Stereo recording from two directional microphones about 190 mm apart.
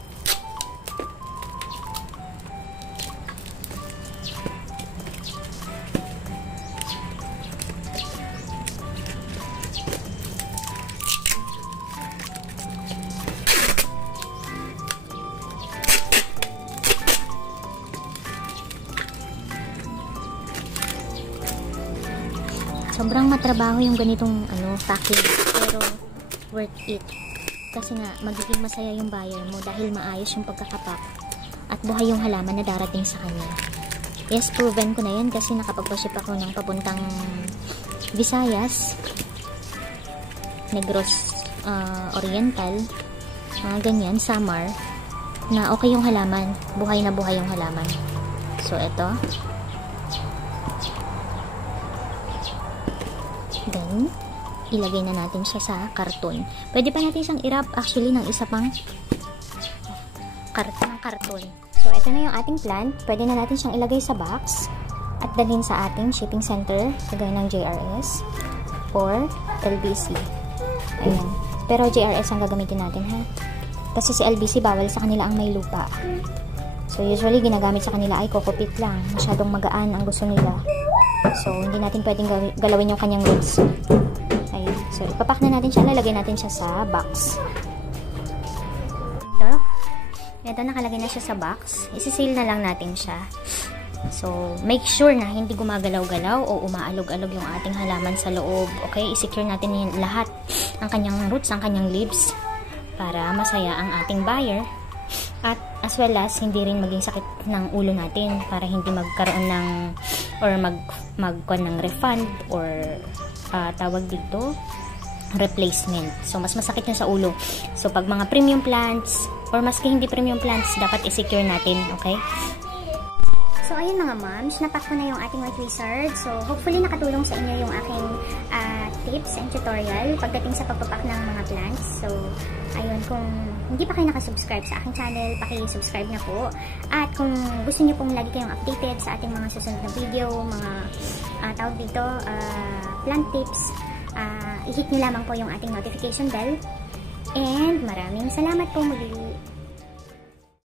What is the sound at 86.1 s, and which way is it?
A woman's voice, 20° right (ahead or behind).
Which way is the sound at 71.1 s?
15° right (ahead or behind).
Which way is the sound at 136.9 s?
10° right (ahead or behind).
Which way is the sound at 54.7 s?
25° right (ahead or behind).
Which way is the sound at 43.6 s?
25° right (ahead or behind).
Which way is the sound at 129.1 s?
10° right (ahead or behind).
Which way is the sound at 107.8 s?
15° left (ahead or behind).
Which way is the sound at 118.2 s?
Centre (ahead or behind).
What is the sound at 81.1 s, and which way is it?
Speech, centre (ahead or behind).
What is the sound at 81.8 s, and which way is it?
Speech, 20° right (ahead or behind).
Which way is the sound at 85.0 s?
20° right (ahead or behind).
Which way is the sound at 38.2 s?
25° right (ahead or behind).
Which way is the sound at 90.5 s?
Centre (ahead or behind).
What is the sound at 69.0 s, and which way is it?
A woman's voice, 15° right (ahead or behind).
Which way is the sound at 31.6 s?
25° right (ahead or behind).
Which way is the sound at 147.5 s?
10° right (ahead or behind).